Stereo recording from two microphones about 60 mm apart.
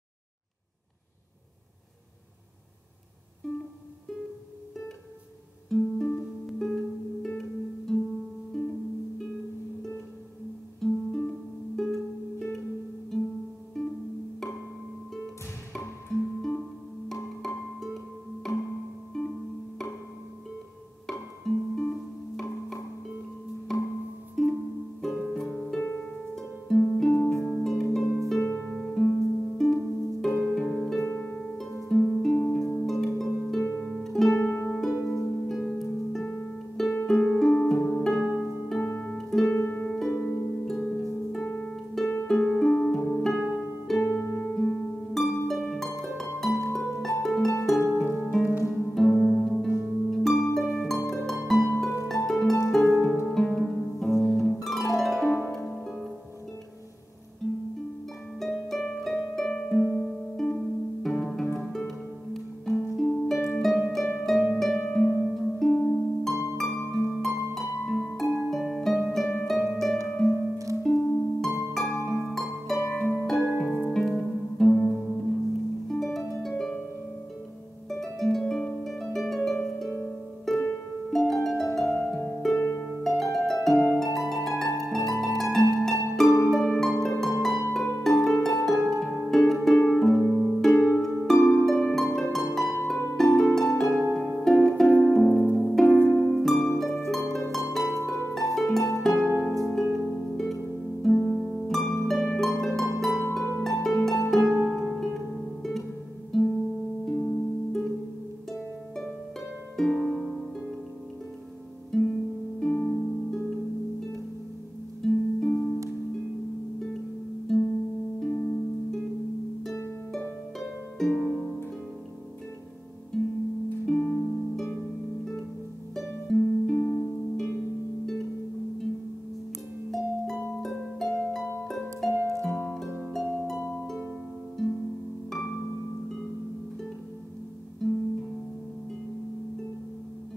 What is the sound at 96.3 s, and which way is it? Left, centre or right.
Harp, centre.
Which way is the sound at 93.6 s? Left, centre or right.
Centre.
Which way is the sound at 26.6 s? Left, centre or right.
Centre.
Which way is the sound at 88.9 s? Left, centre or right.
Centre.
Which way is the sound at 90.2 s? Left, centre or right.
Centre.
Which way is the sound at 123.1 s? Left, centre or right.
Centre.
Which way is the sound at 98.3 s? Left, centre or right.
Centre.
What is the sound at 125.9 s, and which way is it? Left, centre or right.
Music, centre.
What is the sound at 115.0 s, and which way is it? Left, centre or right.
Music, centre.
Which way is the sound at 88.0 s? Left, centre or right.
Centre.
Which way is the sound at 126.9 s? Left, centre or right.
Centre.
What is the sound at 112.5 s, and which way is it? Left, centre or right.
Harp, centre.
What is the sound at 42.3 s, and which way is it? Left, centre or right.
Harp, centre.